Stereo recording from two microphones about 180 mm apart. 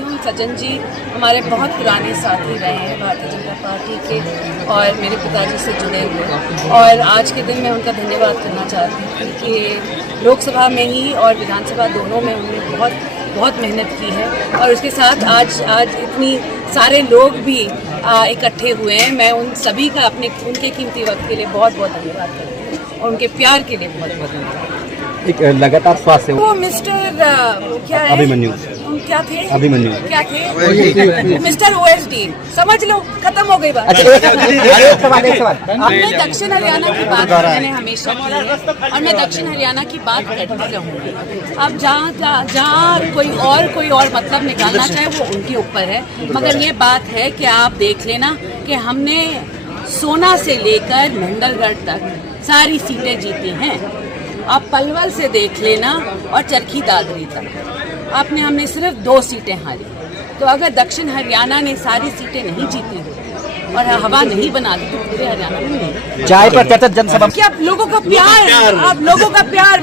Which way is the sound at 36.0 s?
25° right (ahead or behind).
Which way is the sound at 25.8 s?
30° right (ahead or behind).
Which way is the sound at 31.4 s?
25° right (ahead or behind).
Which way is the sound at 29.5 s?
50° right (ahead or behind).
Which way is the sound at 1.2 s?
25° right (ahead or behind).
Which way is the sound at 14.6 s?
30° right (ahead or behind).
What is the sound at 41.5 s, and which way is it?
Speech, 30° right (ahead or behind).